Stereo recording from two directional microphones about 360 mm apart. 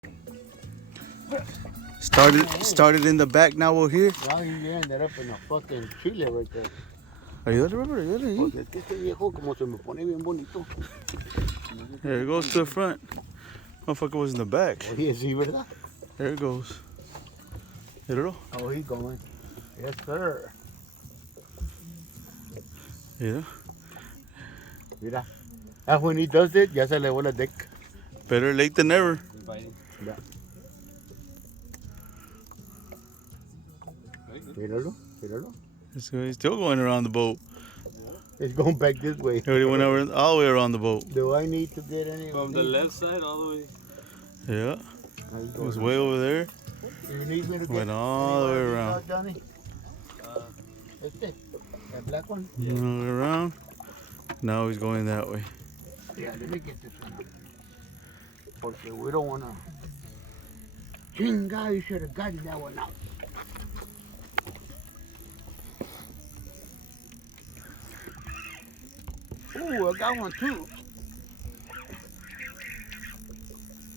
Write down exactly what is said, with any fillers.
Started started in the back, now we're here. Wow, you ended up in a fucking Chile right there. Ayúdale, Robert, ayúdale. Porque este viejo como se me pone bien bonito. There it goes to the front. Motherfucker was in the back. Oye, sí, ¿verdad? There it goes. Míralo. Oh, he's going. Yes, sir. Mira. Mira. And when he does it, ya se elevó la deck. Better late than never. Yeah. Míralo, míralo. He's still going around the boat. It's going back this way. He already went over, all the way around the boat. Do I need to get any? From the left side all the way. Yeah. It was way over there. You need me to get went all the way around. Johnny? Uh, este, that black one? Yeah. All the way around. Now he's going that way. Yeah, let me get this one. Porque we don't want to. Chinga, you should have gotten that one out. Ooh, I got one too.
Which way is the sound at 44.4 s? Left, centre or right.
Centre.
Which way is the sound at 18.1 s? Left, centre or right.
Centre.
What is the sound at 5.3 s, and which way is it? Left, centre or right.
Speech, centre.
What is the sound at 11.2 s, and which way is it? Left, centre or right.
Speech, right.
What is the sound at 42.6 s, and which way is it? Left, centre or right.
Speech, centre.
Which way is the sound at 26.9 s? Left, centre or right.
Left.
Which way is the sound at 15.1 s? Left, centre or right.
Centre.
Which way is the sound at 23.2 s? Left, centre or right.
Centre.